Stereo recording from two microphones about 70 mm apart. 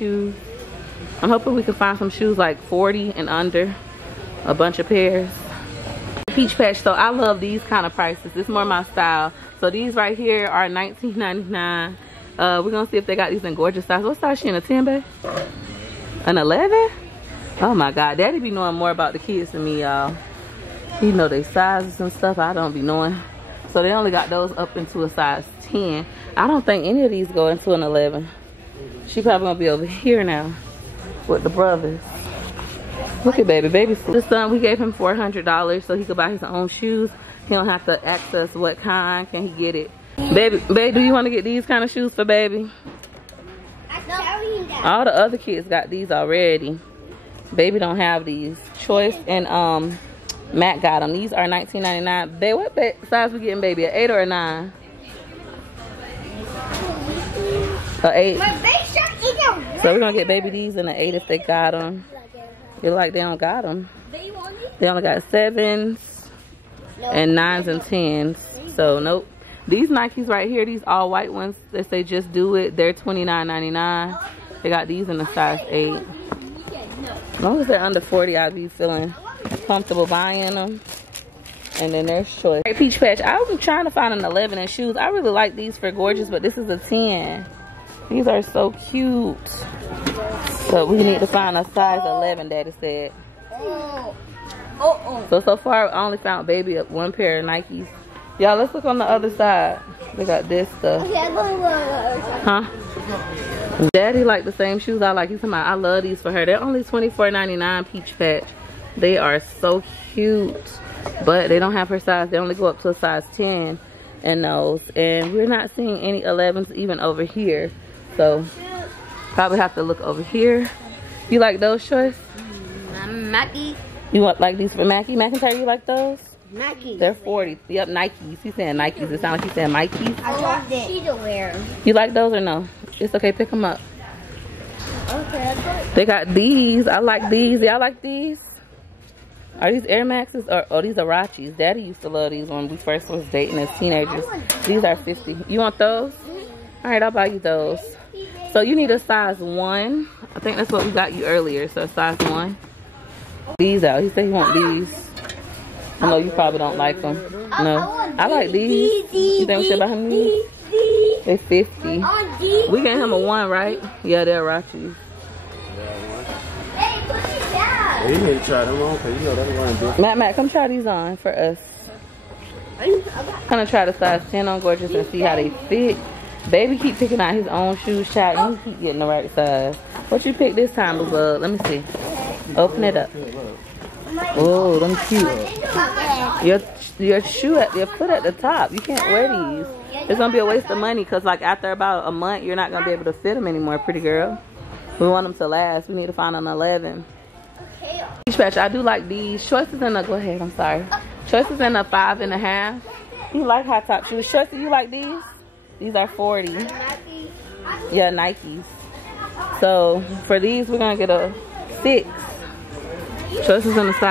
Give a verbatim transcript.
shoes. I'm hoping we can find some shoes like forty and under, a bunch of pairs. Peach Patch, so I love these kind of prices. It's more my style. So these right here are nineteen ninety-nine. Uh, we're gonna see if they got these in gorgeous size. What size she in, a ten, babe? An eleven? Oh my God, Daddy be knowing more about the kids than me, y'all. He know their sizes and stuff. I don't be knowing. So they only got those up into a size ten. I don't think any of these go into an eleven. She probably gonna be over here now with the brothers. Look at baby, baby. This son, we gave him four hundred dollars so he could buy his own shoes. He don't have to ask us what kind. Can he get it? Baby, babe, do you want to get these kind of shoes for baby? All the other kids got these already. Baby don't have these. Choice and um, Matt got them. These are nineteen ninety-nine. Babe, what ba size we getting baby? An eight or a nine? A eight. So we're gonna get baby these in an eight if they got them. They look like they don't got them. They only got sevens and nines and tens. So nope. These Nikes right here, these all white ones that say just do it, they're twenty-nine ninety-nine. They got these in a size eight. As long as they're under forty, I'd be feeling comfortable buying them. And then there's Choice. Hey, Peach Patch, I was trying to find an eleven in shoes. I really like these for gorgeous, but this is a ten. These are so cute. So we need to find a size eleven, Daddy said. So, so far, I only found baby one pair of Nikes. Y'all, let's look on the other side. They got this stuff. Huh? Daddy like the same shoes I like. He's talking about, I love these for her. They're only twenty-four ninety-nine, Peach Patch. They are so cute. But they don't have her size. They only go up to a size ten in those. And we're not seeing any elevens even over here. So, probably have to look over here. You like those, Choice? Mm, Mackie. You want like these for Mackie? McIntyre, you like those? Nikes. They're forty. Yep, Nikes. He's saying Nikes. It sounds like he's saying Mikes. I love it. She to wear. You like those or no? It's okay. Pick them up. Okay. They got these. I like these. Y'all like these? Are these Air Maxes or oh these are Rachis? Daddy used to love these when we first was dating as teenagers. These are fifty. You want those? Mm-hmm. All right, I'll buy you those. So you need a size one. I think that's what we got you earlier. So size one. These out. He said he want these. I know you probably don't like them. No. I like these. You think we should buy him these? They're fifty. We gave him a one, right? Yeah, they're Rachis. You need to try them on because you know that's one different. Matt, Matt, come try these on for us. I'm gonna try the size ten on Gorgeous and see how they fit. Baby keep picking out his own shoes, child, and he keep getting the right size. What you pick this time, Bug? Let me see. Open it up. Oh, them cute. Your your shoe at your foot at the top. You can't wear these. It's gonna be a waste of money because like after about a month, you're not gonna be able to fit them anymore, pretty girl. We want them to last. We need to find an eleven. Peach Patch, I do like these. Choices in a go ahead. I'm sorry. Choices in a five and a half. You like high top shoes? Choices, you like these? These are forty. Yeah, Nikes. So for these, we're gonna get a six. Choices in the size.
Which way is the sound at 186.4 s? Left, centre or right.
Left.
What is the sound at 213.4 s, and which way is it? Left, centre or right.
A woman's voice, left.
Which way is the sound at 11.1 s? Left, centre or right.
Centre.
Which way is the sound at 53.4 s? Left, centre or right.
Centre.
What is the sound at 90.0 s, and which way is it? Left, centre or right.
Speech, right.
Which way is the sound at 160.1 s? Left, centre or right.
Right.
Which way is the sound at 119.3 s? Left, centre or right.
Left.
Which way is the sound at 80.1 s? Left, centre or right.
Left.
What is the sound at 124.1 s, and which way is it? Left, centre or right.
A woman's voice, left.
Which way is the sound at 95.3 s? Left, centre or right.
Left.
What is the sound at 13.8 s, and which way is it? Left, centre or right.
A woman's voice, centre.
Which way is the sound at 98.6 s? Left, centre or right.
Centre.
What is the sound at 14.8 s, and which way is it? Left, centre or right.
Speech, right.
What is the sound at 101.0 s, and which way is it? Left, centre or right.
A woman's voice, right.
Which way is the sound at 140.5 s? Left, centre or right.
Left.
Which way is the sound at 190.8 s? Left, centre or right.
Left.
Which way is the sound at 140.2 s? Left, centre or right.
Left.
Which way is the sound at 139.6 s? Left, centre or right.
Left.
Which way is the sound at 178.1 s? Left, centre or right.
Left.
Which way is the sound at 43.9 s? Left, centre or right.
Right.